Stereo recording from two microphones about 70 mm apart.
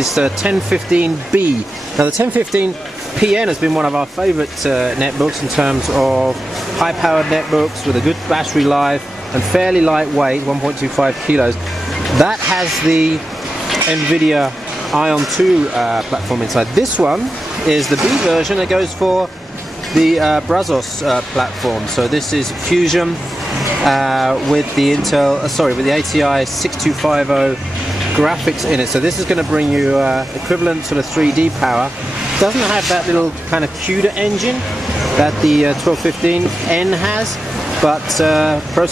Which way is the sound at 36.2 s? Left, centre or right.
Centre.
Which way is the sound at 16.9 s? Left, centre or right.
Centre.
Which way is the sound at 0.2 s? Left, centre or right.
Centre.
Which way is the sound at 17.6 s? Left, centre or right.
Centre.